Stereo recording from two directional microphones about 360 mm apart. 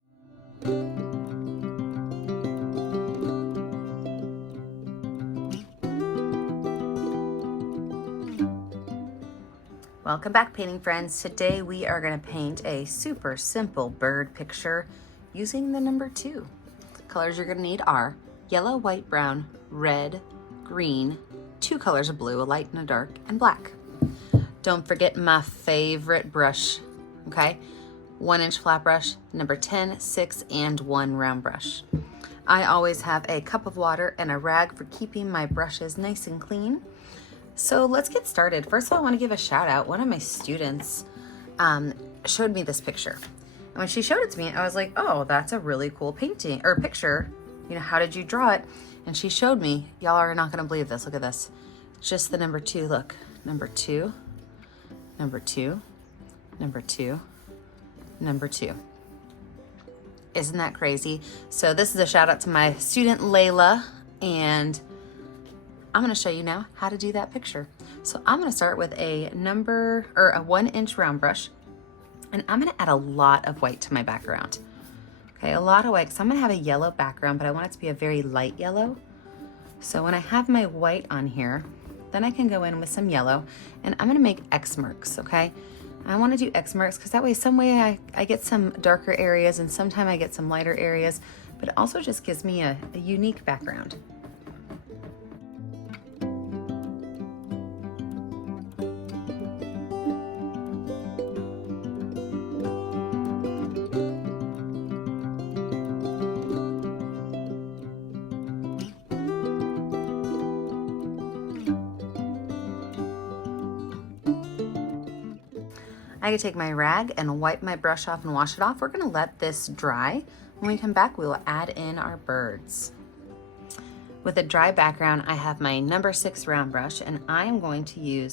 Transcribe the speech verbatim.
Welcome back, painting friends. Today we are going to paint a super simple bird picture using the number two. The colors you're going to need are yellow, white, brown, red, green, two colors of blue, a light and a dark, and black. Don't forget my favorite brush, okay? One inch flat brush, number ten, six, and one round brush. I always have a cup of water and a rag for keeping my brushes nice and clean. So let's get started. First of all, I want to give a shout out. One of my students um, showed me this picture. And when she showed it to me, I was like, oh, that's a really cool painting or picture. You know, how did you draw it? And she showed me, y'all are not going to believe this. Look at this. Just the number two. Look, number two, number two, number two, number two. Isn't that crazy? So this is a shout out to my student Layla, and I'm going to show you now how to do that picture. So I'm going to start with a number or a one inch round brush, and I'm going to add a lot of white to my background. Okay, a lot of white, because I'm going to have a yellow background, but I want it to be a very light yellow. So when I have my white on here, then I can go in with some yellow, and I'm going to make X marks, okay? I want to do X marks because that way some way I, I get some darker areas and sometimes I get some lighter areas, but it also just gives me a, a unique background. I can take my rag and wipe my brush off and wash it off. We're gonna let this dry. When we come back, we will add in our birds. With a dry background, I have my number six round brush, and I'm going to use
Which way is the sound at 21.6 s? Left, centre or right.
Centre.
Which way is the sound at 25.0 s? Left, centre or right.
Centre.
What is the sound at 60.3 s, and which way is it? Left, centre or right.
A woman's voice, centre.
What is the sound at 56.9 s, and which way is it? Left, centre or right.
A woman's voice, centre.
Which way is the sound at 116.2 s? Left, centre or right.
Centre.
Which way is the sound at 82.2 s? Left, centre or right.
Centre.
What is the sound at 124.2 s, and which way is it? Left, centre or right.
Speech, centre.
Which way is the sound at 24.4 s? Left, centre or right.
Centre.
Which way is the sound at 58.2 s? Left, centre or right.
Centre.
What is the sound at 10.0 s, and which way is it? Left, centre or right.
A woman's voice, centre.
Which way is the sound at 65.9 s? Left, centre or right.
Centre.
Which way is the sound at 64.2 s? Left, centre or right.
Centre.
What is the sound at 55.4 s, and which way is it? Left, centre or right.
A woman's voice, centre.